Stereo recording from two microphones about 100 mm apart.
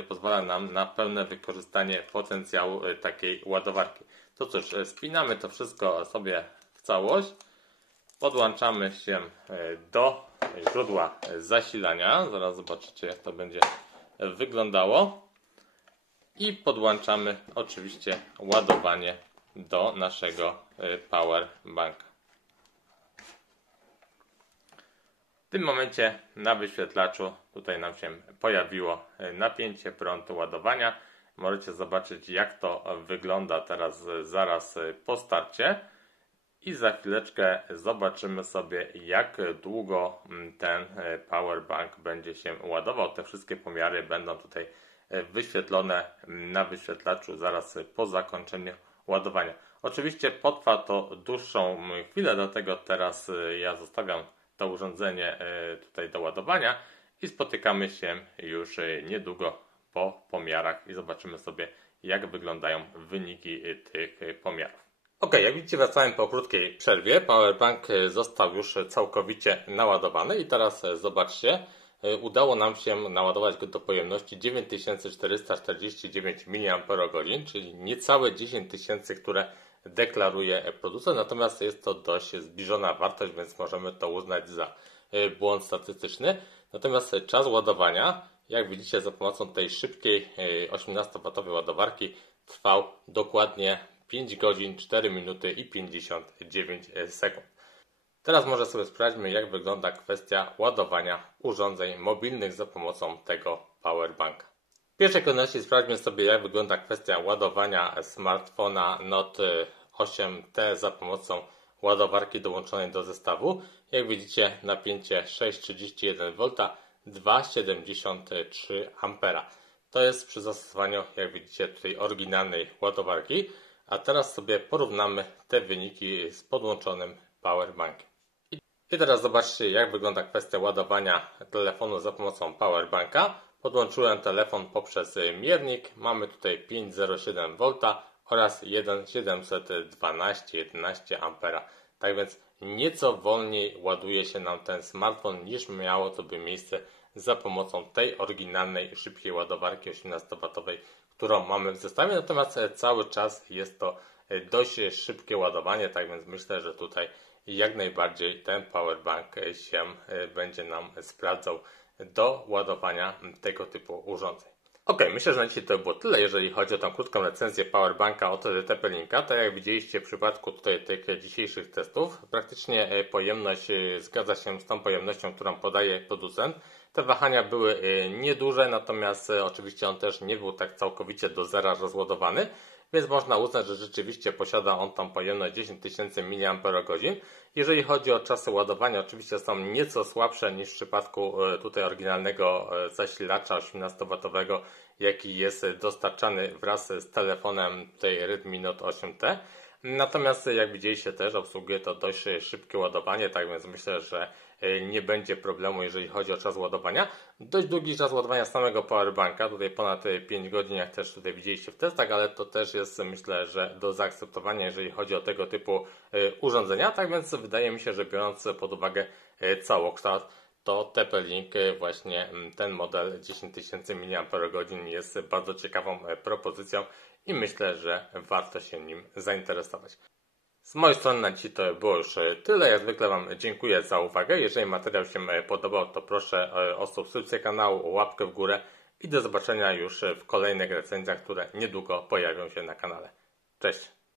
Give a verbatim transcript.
pozwala nam na pełne wykorzystanie potencjału takiej ładowarki. To cóż, spinamy to wszystko sobie w całość, podłączamy się do źródła zasilania, zaraz zobaczycie, jak to będzie wyglądało, i podłączamy oczywiście ładowanie do naszego power banka. W tym momencie na wyświetlaczu tutaj nam się pojawiło napięcie prądu ładowania. Możecie zobaczyć, jak to wygląda teraz zaraz po starcie i za chwileczkę zobaczymy sobie, jak długo ten powerbank będzie się ładował. Te wszystkie pomiary będą tutaj wyświetlone na wyświetlaczu zaraz po zakończeniu ładowania. Oczywiście potrwa to dłuższą chwilę, dlatego teraz ja zostawiam to urządzenie tutaj do ładowania i spotykamy się już niedługo po pomiarach i zobaczymy sobie, jak wyglądają wyniki tych pomiarów. Ok, jak widzicie, wracałem po krótkiej przerwie. Powerbank został już całkowicie naładowany i teraz zobaczcie, udało nam się naładować go do pojemności dziewięć tysięcy czterysta czterdzieści dziewięć miliampergodzin, czyli niecałe dziesięć tysięcy, które deklaruje producent, natomiast jest to dość zbliżona wartość, więc możemy to uznać za błąd statystyczny. Natomiast czas ładowania, jak widzicie, za pomocą tej szybkiej osiemnastowatowej ładowarki trwał dokładnie pięć godzin, cztery minuty i pięćdziesiąt dziewięć sekund. Teraz może sobie sprawdźmy, jak wygląda kwestia ładowania urządzeń mobilnych za pomocą tego powerbanka. W pierwszej kolejności sprawdźmy sobie, jak wygląda kwestia ładowania smartfona Note osiem T za pomocą ładowarki dołączonej do zestawu. Jak widzicie, napięcie sześć przecinek trzydzieści jeden wolta, dwa przecinek siedemdziesiąt trzy ampera. To jest przy zastosowaniu, jak widzicie, tutaj oryginalnej ładowarki. A teraz sobie porównamy te wyniki z podłączonym powerbankiem. I teraz zobaczcie, jak wygląda kwestia ładowania telefonu za pomocą powerbanka. Podłączyłem telefon poprzez miernik. Mamy tutaj pięć przecinek zero siedem wolta oraz jeden przecinek siedemset dwanaście jedenaście ampera. Tak więc nieco wolniej ładuje się nam ten smartfon, niż miało to by miejsce za pomocą tej oryginalnej szybkiej ładowarki osiemnastowatowej, którą mamy w zestawie. Natomiast cały czas jest to dość szybkie ładowanie, tak więc myślę, że tutaj jak najbardziej ten powerbank się będzie nam sprawdzał do ładowania tego typu urządzeń. Ok, myślę, że na dzisiaj to było tyle, jeżeli chodzi o tą krótką recenzję powerbanka od T P Linka. Tak jak widzieliście w przypadku tutaj tych dzisiejszych testów, praktycznie pojemność zgadza się z tą pojemnością, którą podaje producent. Te wahania były nieduże, natomiast oczywiście on też nie był tak całkowicie do zera rozładowany, więc można uznać, że rzeczywiście posiada on tą pojemność dziesięć tysięcy miliampergodzin. Jeżeli chodzi o czasy ładowania, oczywiście są nieco słabsze niż w przypadku tutaj oryginalnego zasilacza osiemnastowatowego, jaki jest dostarczany wraz z telefonem tej Redmi Note osiem T. Natomiast jak widzieliście, też obsługuje to dość szybkie ładowanie, tak więc myślę, że nie będzie problemu, jeżeli chodzi o czas ładowania. Dość długi czas ładowania samego powerbanka, tutaj ponad pięć godzin, jak też tutaj widzieliście w testach, ale to też jest, myślę, że do zaakceptowania, jeżeli chodzi o tego typu urządzenia. Tak więc wydaje mi się, że biorąc pod uwagę całokształt, to T P Link, właśnie ten model dziesięć tysięcy miliampergodzin jest bardzo ciekawą propozycją i myślę, że warto się nim zainteresować. Z mojej strony na dzisiaj to było już tyle. Jak zwykle Wam dziękuję za uwagę. Jeżeli materiał się podobał, to proszę o subskrypcję kanału, o łapkę w górę i do zobaczenia już w kolejnych recenzjach, które niedługo pojawią się na kanale. Cześć!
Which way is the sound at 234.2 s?
35° right (ahead or behind).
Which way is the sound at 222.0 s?
55° right (ahead or behind).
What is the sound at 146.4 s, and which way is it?
Speech, 65° right (ahead or behind).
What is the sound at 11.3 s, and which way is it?
Speech, 50° right (ahead or behind).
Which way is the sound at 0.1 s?
40° right (ahead or behind).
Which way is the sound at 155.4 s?
35° right (ahead or behind).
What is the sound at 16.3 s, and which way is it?
Speech, 50° right (ahead or behind).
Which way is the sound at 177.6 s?
30° right (ahead or behind).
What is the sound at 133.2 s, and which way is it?
Speech, 35° right (ahead or behind).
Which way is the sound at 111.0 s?
40° right (ahead or behind).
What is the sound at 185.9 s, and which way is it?
Speech, 35° right (ahead or behind).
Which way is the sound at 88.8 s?
50° right (ahead or behind).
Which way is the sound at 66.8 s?
50° right (ahead or behind).